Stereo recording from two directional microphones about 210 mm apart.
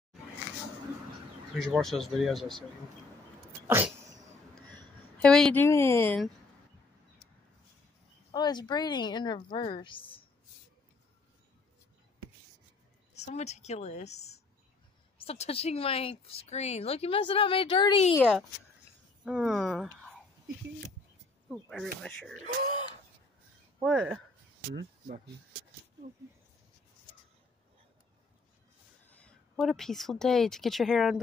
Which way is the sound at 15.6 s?
30° left (ahead or behind).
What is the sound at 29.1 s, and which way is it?
Speech, 5° left (ahead or behind).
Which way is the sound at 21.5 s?
Centre (ahead or behind).